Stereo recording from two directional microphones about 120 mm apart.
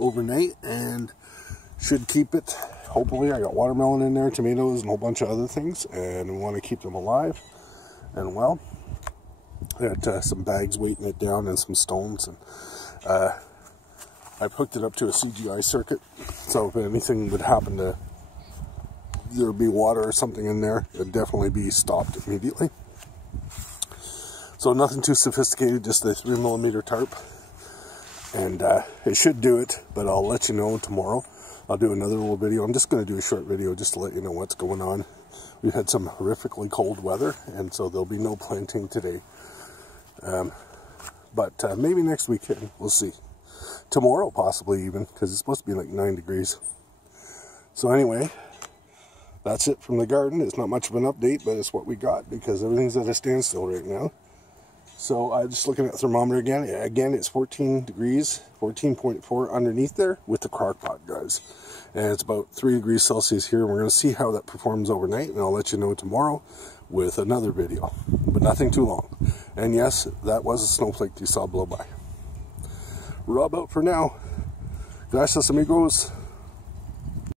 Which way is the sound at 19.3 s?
30° left (ahead or behind).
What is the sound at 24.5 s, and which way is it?
Speech, 35° left (ahead or behind).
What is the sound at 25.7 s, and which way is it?
Speech, 35° left (ahead or behind).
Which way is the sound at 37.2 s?
20° left (ahead or behind).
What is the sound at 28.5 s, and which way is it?
Speech, 20° left (ahead or behind).